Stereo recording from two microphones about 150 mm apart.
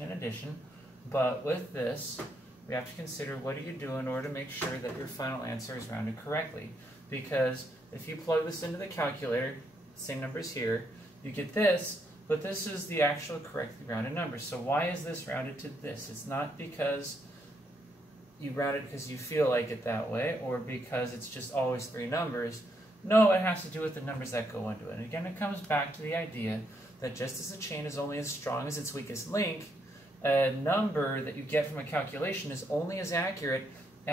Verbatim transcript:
and addition, but with this, we have to consider what do you do in order to make sure that your final answer is rounded correctly. Because if you plug this into the calculator, same numbers here, you get this, but this is the actual correctly rounded number. So why is this rounded to this? It's not because you round it because you feel like it that way, or because it's just always three numbers. No, it has to do with the numbers that go into it. And again, it comes back to the idea that just as a chain is only as strong as its weakest link, a number that you get from a calculation is only as accurate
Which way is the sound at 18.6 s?
20° left (ahead or behind).